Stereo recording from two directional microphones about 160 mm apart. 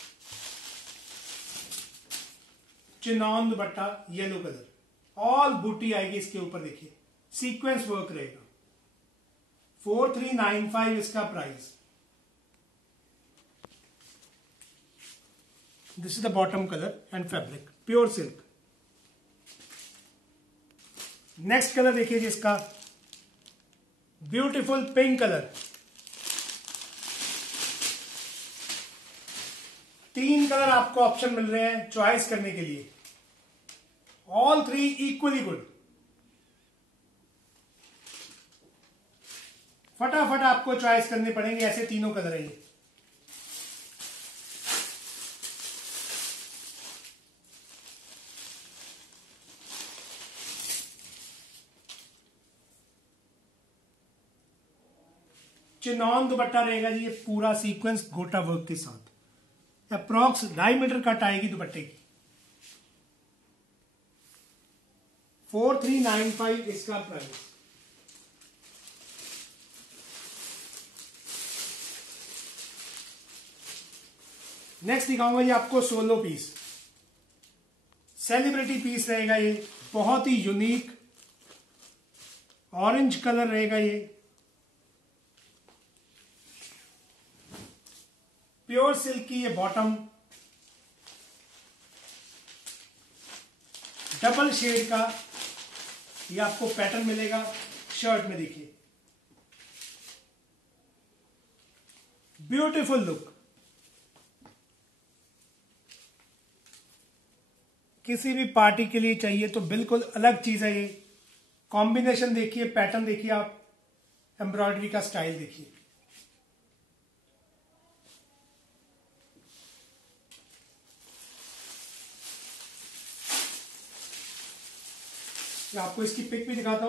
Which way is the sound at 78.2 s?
5° left (ahead or behind).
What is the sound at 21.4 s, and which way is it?
Speech, 10° left (ahead or behind).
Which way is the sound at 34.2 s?
10° left (ahead or behind).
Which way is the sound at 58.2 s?
15° right (ahead or behind).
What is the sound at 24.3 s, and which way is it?
A man's voice, 5° left (ahead or behind).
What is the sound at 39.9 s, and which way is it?
A man's voice, centre (ahead or behind).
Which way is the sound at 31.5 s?
10° left (ahead or behind).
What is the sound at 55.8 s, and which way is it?
A man's voice, 10° left (ahead or behind).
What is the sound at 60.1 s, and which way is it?
Speech, 5° right (ahead or behind).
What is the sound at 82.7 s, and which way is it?
Speech, centre (ahead or behind).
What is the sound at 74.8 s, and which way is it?
Speech, 5° right (ahead or behind).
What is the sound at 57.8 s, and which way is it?
Speech, 5° right (ahead or behind).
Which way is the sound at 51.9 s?
45° left (ahead or behind).